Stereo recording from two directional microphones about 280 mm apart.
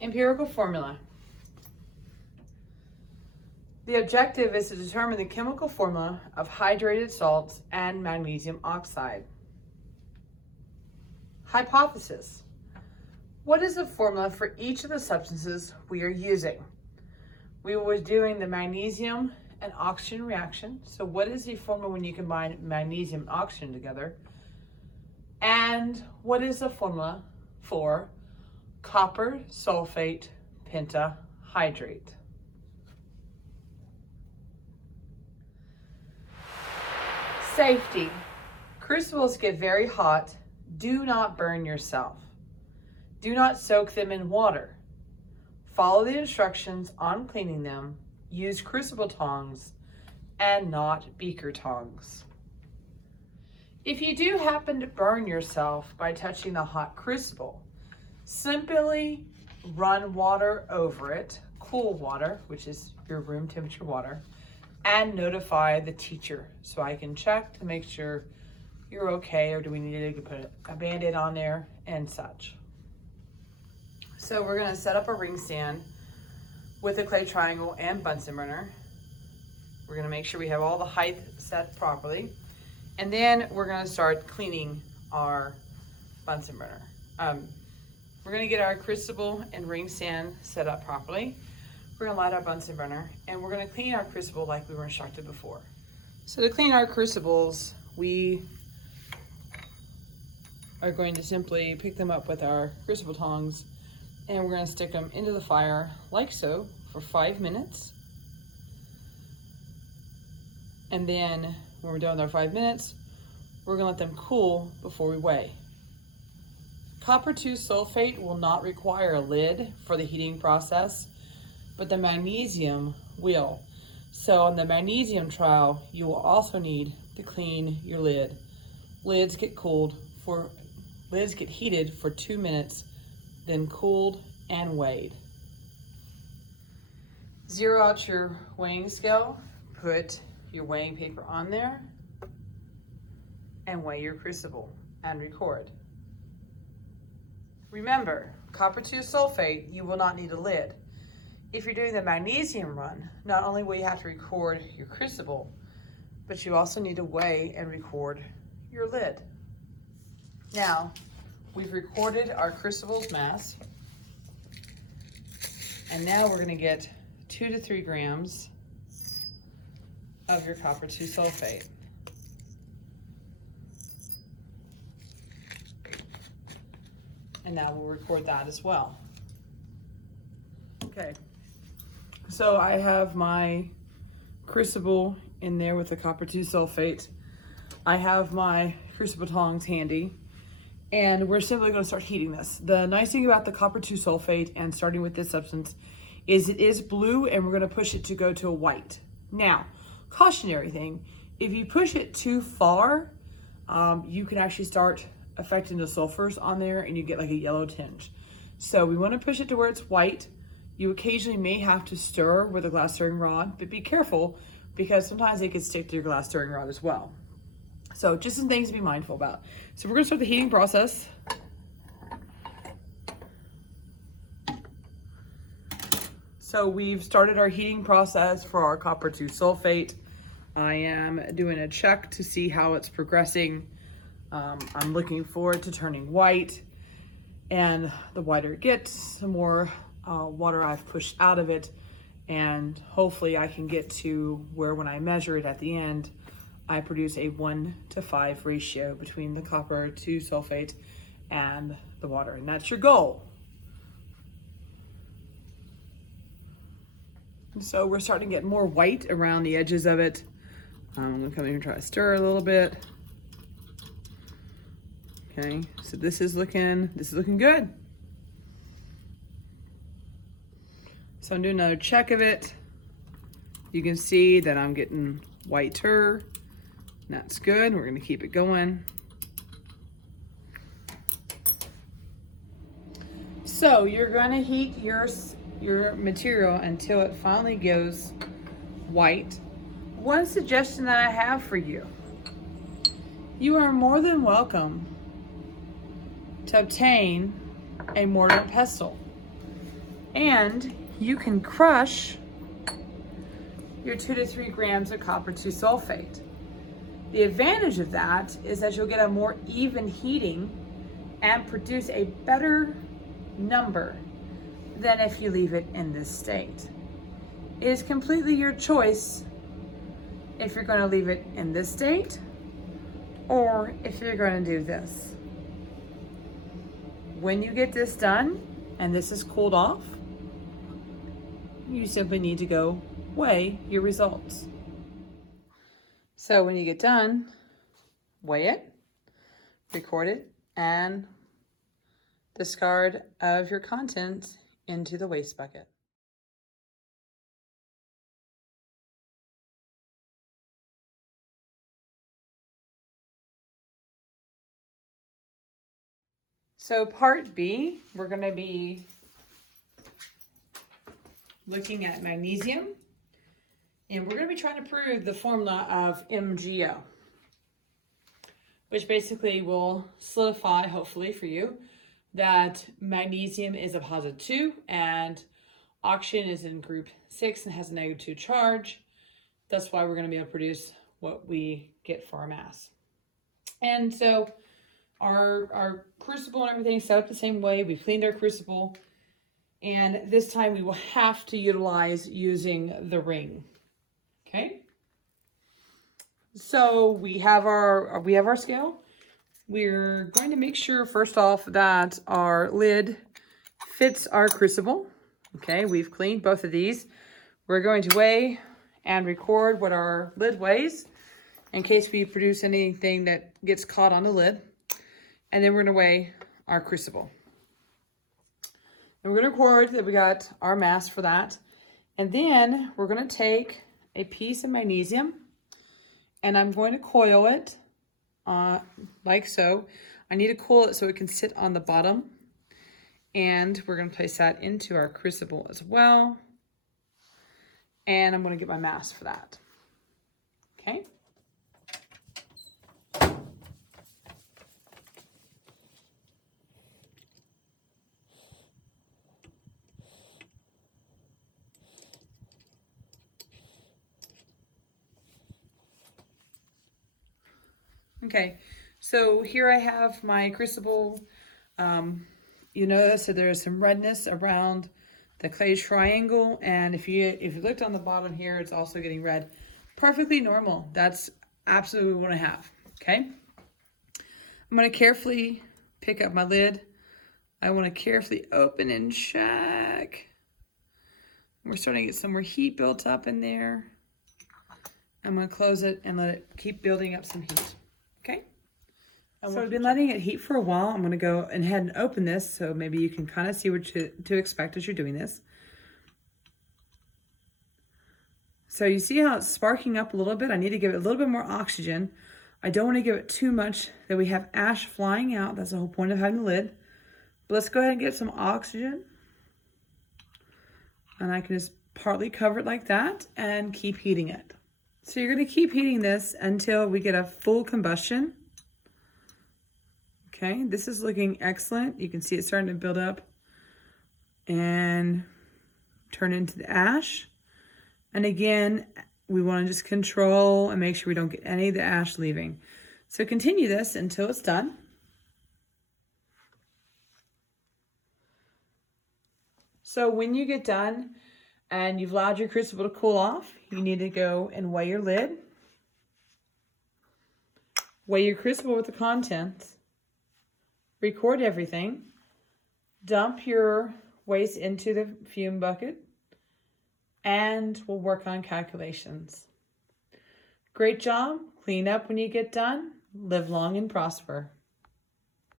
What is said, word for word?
Empirical formula. The objective is to determine the chemical formula of hydrated salts and magnesium oxide. Hypothesis. What is the formula for each of the substances we are using? We were doing the magnesium and oxygen reaction. So what is the formula when you combine magnesium and oxygen together? And what is the formula for copper sulfate pentahydrate? Safety. Crucibles get very hot. Do not burn yourself. Do not soak them in water. Follow the instructions on cleaning them. Use crucible tongs and not beaker tongs. If you do happen to burn yourself by touching the hot crucible, simply run water over it, cool water, which is your room temperature water, and notify the teacher so I can check to make sure you're okay, or do we need to put a Band-Aid on there and such. So we're gonna set up a ring stand with a clay triangle and Bunsen burner. We're gonna make sure we have all the height set properly. And then we're gonna start cleaning our Bunsen burner. Um, we're gonna get our crucible and ring stand set up properly. We're gonna light our Bunsen burner and we're gonna clean our crucible like we were instructed before. So to clean our crucibles, we are going to simply pick them up with our crucible tongs and we're gonna stick them into the fire like so for five minutes. And then when we're done with our five minutes, we're gonna let them cool before we weigh. Copper two sulfate will not require a lid for the heating process, but the magnesium will. So on the magnesium trial, you will also need to clean your lid. Lids get cooled for, lids get heated for two minutes, then cooled and weighed. Zero out your weighing scale, put your weighing paper on there, and weigh your crucible and record. Remember, copper two sulfate, you will not need a lid. If you're doing the magnesium run, not only will you have to record your crucible, but you also need to weigh and record your lid. Now, we've recorded our crucible's mass, and now we're gonna get two to three grams of your copper two sulfate. And now we'll record that as well. Okay, so I have my crucible in there with the copper two sulfate. I have my crucible tongs handy, and we're simply going to start heating this. The nice thing about the copper two sulfate and starting with this substance is it is blue, and we're going to push it to go to a white. Now, cautionary thing, if you push it too far, um, you can actually start affecting the sulfurs on there and you get like a yellow tinge. So we want to push it to where it's white. You occasionally may have to stir with a glass stirring rod, but be careful because sometimes it can stick to your glass stirring rod as well. So just some things to be mindful about. So we're going to start the heating process. So we've started our heating process for our copper two sulfate. I am doing a check to see how it's progressing. Um, I'm looking forward to turning white, and the whiter it gets, the more uh, water I've pushed out of it, and hopefully I can get to where when I measure it at the end, I produce a one to five ratio between the copper two sulfate and the water, and that's your goal. And so we're starting to get more white around the edges of it. Um, I'm gonna come in and try to stir a little bit. Okay, so this is looking, this is looking good. So I'm doing another check of it. You can see that I'm getting whiter. That's good. We're gonna keep it going. So you're going to heat your, your material until it finally goes white. One suggestion that I have for you, you are more than welcome to obtain a mortar and pestle, and you can crush your two to three grams of copper two sulfate. The advantage of that is that you'll get a more even heating and produce a better number than if you leave it in this state. It is completely your choice if you're going to leave it in this state or if you're going to do this. When you get this done and this is cooled off, you simply need to go weigh your results. So when you get done, weigh it, record it, and discard of your contents into the waste bucket. So part B, we're going to be looking at magnesium, and we're going to be trying to prove the formula of M G O, which basically will solidify, hopefully for you, that magnesium is a positive two and oxygen is in group six and has a negative two charge. That's why we're going to be able to produce what we get for our mass. And so our, our crucible and everything set up the same way. We've cleaned our crucible, and this time we will have to utilize using the ring. Okay. So we have our, we have our scale. We're going to make sure first off that our lid fits our crucible. Okay. We've cleaned both of these. We're going to weigh and record what our lid weighs in case we produce anything that gets caught on the lid. And then we're going to weigh our crucible. And we're going to record that we got our mass for that. And then we're going to take a piece of magnesium and I'm going to coil it uh, like so. I need to coil it so it can sit on the bottom. And we're going to place that into our crucible as well. And I'm going to get my mass for that. Okay. Okay, so here I have my crucible. Um, you notice that there's some redness around the clay triangle, and if you if you looked on the bottom here, it's also getting red. Perfectly normal. That's absolutely what we want to have. Okay, I'm going to carefully pick up my lid. I want to carefully open and check. We're starting to get some more heat built up in there. I'm going to close it and let it keep building up some heat. Okay, so I've been letting it heat for a while. I'm going to go ahead and open this so maybe you can kind of see what to, to expect as you're doing this. So you see how it's sparking up a little bit? I need to give it a little bit more oxygen. I don't want to give it too much that we have ash flying out. That's the whole point of having the lid. But let's go ahead and get some oxygen. And I can just partly cover it like that and keep heating it. So you're going to keep heating this until we get a full combustion. Okay, this is looking excellent. You can see it starting to build up and turn into the ash. And again, we want to just control and make sure we don't get any of the ash leaving. So continue this until it's done. So when you get done, and you've allowed your crucible to cool off, you need to go and weigh your lid. Weigh your crucible with the contents. Record everything. Dump your waste into the fume bucket. And we'll work on calculations. Great job. Clean up when you get done. Live long and prosper.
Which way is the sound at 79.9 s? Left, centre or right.
Centre.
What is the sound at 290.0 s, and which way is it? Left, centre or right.
A woman's voice, centre.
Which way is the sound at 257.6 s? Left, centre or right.
Left.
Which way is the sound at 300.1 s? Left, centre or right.
Centre.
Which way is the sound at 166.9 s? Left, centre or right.
Left.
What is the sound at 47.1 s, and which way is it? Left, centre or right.
Speech, centre.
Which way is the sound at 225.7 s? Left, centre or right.
Centre.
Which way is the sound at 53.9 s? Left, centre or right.
Centre.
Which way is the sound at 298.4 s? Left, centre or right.
Left.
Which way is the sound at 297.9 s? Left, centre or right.
Left.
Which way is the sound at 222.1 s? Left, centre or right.
Centre.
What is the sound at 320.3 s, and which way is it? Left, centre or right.
Speech, centre.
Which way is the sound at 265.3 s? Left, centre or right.
Left.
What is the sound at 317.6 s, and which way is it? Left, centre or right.
Speech, centre.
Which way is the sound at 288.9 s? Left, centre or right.
Left.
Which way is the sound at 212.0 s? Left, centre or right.
Left.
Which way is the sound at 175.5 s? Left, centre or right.
Left.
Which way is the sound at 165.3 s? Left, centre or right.
Left.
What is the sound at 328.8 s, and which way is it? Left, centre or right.
A woman's voice, centre.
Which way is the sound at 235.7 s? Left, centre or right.
Left.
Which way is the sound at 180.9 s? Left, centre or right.
Centre.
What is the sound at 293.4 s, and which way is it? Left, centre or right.
A woman's voice, left.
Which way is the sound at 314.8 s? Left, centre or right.
Centre.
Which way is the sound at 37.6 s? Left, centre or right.
Centre.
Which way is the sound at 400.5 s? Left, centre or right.
Right.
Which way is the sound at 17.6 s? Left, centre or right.
Centre.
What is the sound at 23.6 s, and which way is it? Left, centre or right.
Speech, centre.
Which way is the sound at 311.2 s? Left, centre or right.
Centre.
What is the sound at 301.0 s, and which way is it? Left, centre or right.
A woman's voice, centre.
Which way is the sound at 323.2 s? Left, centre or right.
Centre.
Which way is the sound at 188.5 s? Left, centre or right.
Left.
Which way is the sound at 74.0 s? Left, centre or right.
Centre.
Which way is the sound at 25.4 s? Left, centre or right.
Centre.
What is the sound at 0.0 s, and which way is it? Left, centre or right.
Speech, centre.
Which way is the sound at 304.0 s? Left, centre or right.
Centre.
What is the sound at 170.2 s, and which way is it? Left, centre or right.
Speech, left.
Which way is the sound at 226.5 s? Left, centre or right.
Centre.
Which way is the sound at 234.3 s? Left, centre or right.
Centre.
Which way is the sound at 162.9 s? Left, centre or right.
Left.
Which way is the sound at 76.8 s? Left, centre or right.
Centre.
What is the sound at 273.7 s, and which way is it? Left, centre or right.
Speech, left.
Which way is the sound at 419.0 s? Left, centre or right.
Left.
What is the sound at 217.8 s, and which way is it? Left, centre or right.
Speech, left.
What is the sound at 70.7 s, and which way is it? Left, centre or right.
A woman's voice, centre.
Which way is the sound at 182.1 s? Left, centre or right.
Left.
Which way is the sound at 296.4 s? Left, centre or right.
Left.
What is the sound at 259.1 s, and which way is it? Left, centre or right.
Speech, left.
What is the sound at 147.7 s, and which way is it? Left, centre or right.
A woman's voice, centre.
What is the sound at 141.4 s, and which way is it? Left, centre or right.
A woman's voice, centre.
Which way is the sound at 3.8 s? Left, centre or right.
Centre.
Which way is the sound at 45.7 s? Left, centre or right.
Centre.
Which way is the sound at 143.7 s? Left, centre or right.
Centre.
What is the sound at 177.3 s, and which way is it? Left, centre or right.
Speech, left.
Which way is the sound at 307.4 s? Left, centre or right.
Centre.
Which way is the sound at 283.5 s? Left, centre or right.
Left.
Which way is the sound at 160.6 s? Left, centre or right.
Centre.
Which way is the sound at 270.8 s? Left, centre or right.
Left.